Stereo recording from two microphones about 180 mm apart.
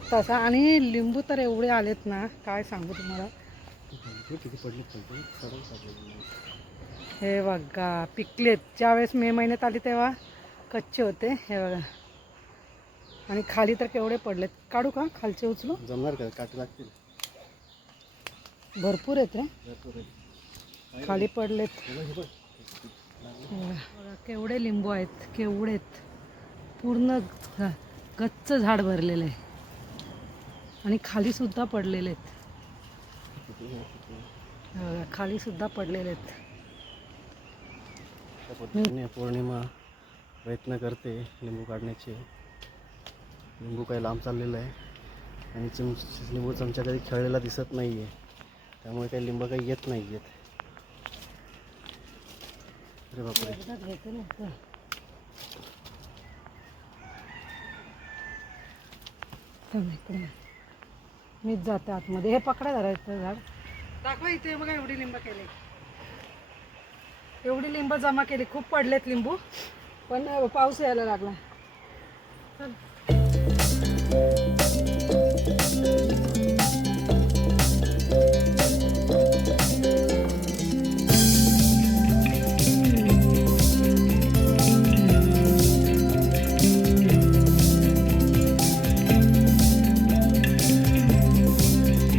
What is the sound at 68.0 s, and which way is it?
Speech, 5° left (ahead or behind).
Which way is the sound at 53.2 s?
5° right (ahead or behind).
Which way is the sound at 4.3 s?
55° left (ahead or behind).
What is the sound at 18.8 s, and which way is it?
Speech, 20° left (ahead or behind).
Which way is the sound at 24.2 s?
5° left (ahead or behind).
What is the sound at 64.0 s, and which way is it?
A man's voice, 50° left (ahead or behind).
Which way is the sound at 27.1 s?
5° left (ahead or behind).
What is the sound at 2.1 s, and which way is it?
Speech, 10° left (ahead or behind).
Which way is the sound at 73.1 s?
Centre (ahead or behind).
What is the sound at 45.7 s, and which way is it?
Speech, 20° left (ahead or behind).